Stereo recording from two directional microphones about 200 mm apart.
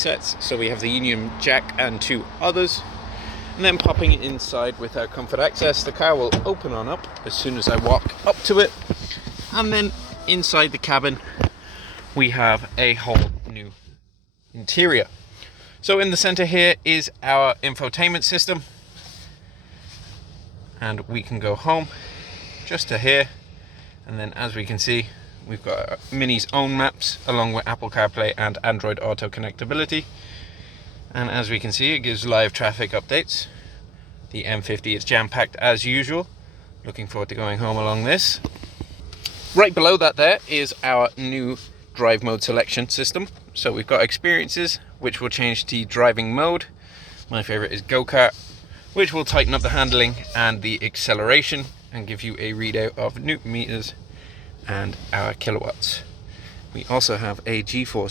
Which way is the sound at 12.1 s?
15° right (ahead or behind).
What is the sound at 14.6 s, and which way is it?
Speech, 10° left (ahead or behind).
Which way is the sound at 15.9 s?
Centre (ahead or behind).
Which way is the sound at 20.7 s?
Centre (ahead or behind).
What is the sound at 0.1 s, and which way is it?
Speech, 10° left (ahead or behind).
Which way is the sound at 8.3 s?
15° left (ahead or behind).